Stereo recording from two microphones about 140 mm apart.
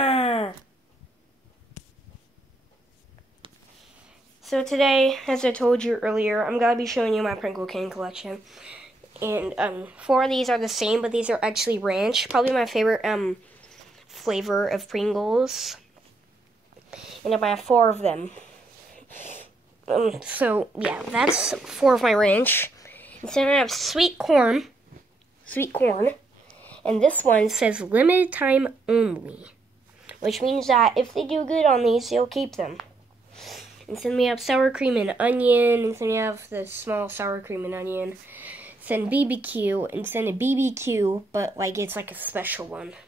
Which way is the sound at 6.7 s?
25° right (ahead or behind).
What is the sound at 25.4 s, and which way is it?
Speech, 15° left (ahead or behind).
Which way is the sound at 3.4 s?
40° right (ahead or behind).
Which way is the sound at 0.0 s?
40° left (ahead or behind).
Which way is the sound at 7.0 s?
Centre (ahead or behind).